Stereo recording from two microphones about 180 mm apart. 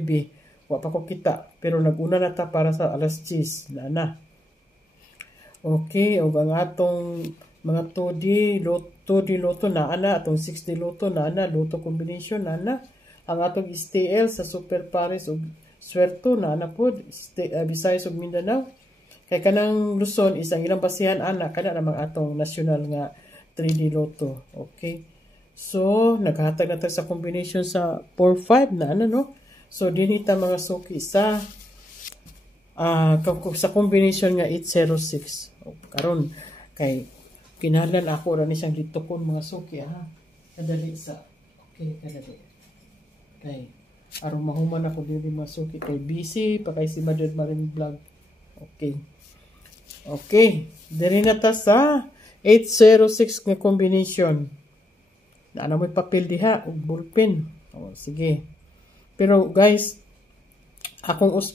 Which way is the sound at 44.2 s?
40° left (ahead or behind).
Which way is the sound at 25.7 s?
15° left (ahead or behind).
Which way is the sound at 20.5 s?
15° left (ahead or behind).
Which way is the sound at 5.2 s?
15° left (ahead or behind).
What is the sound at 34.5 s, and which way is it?
Speech, 40° left (ahead or behind).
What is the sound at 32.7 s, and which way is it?
Speech, 15° left (ahead or behind).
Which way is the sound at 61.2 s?
15° left (ahead or behind).